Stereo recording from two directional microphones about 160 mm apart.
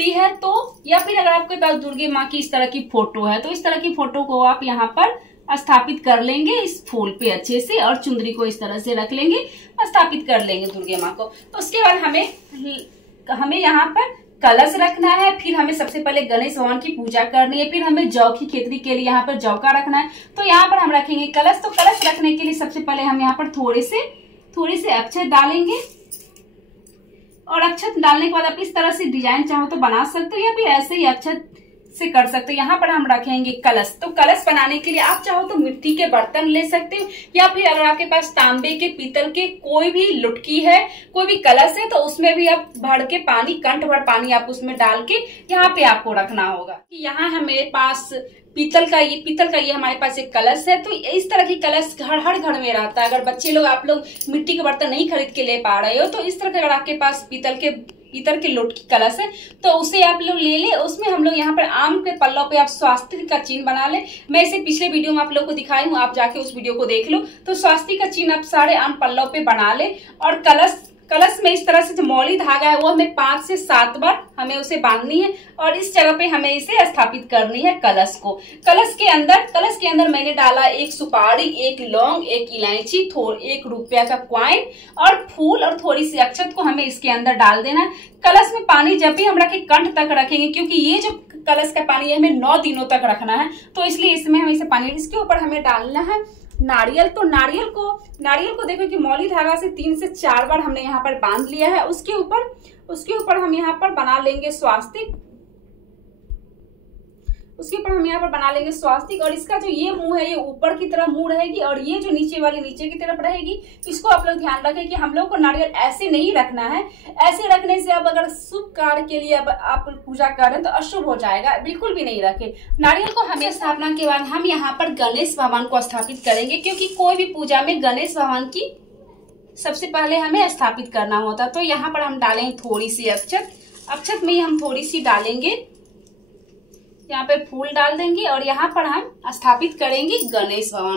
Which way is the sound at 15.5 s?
60° right (ahead or behind).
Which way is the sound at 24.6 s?
45° right (ahead or behind).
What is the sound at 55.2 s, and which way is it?
A woman's voice, 30° right (ahead or behind).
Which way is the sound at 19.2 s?
40° right (ahead or behind).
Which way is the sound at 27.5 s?
45° right (ahead or behind).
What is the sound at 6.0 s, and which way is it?
A woman's voice, 45° right (ahead or behind).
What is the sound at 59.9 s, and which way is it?
A woman's voice, 25° right (ahead or behind).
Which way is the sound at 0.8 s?
60° right (ahead or behind).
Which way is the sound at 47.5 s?
30° right (ahead or behind).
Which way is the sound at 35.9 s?
60° right (ahead or behind).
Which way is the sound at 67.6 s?
30° right (ahead or behind).